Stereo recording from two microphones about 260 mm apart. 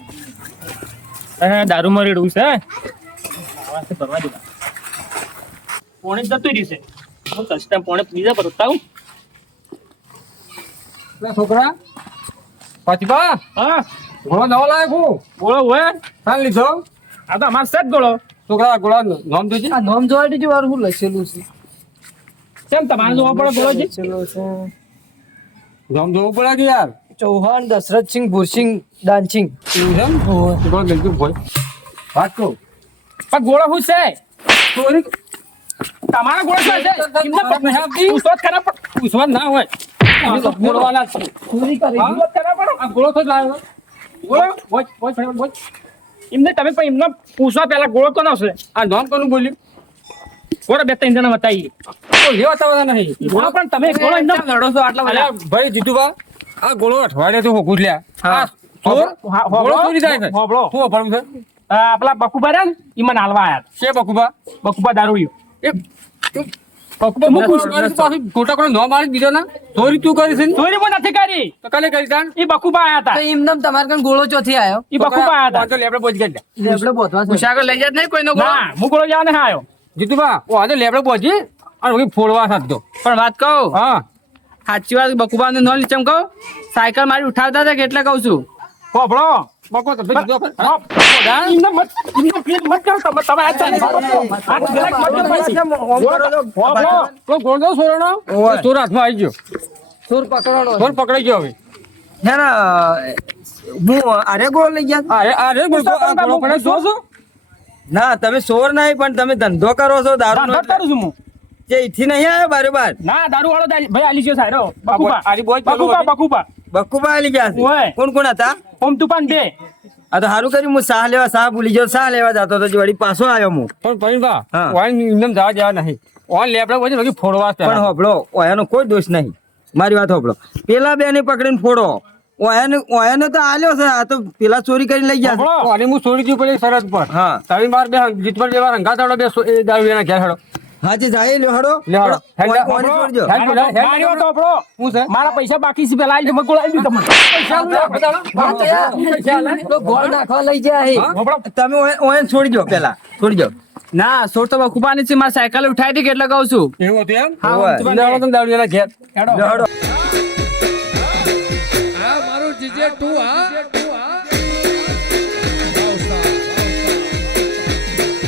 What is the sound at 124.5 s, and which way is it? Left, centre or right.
Speech, centre.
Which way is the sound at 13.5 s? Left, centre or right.
Centre.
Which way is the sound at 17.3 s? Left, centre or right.
Centre.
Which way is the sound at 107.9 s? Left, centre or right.
Centre.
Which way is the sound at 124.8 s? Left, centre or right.
Centre.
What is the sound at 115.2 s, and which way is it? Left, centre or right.
Speech, centre.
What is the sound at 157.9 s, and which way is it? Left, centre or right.
Speech, centre.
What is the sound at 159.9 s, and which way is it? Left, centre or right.
Music, right.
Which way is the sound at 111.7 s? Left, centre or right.
Centre.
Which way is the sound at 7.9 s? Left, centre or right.
Centre.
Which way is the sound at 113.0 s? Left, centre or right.
Left.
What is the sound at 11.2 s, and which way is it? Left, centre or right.
Speech, centre.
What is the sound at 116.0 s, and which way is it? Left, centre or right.
Speech, centre.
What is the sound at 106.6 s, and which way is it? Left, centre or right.
Speech, centre.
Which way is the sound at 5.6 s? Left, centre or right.
Centre.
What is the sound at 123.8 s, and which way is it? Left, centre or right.
Speech, right.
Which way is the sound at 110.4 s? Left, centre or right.
Centre.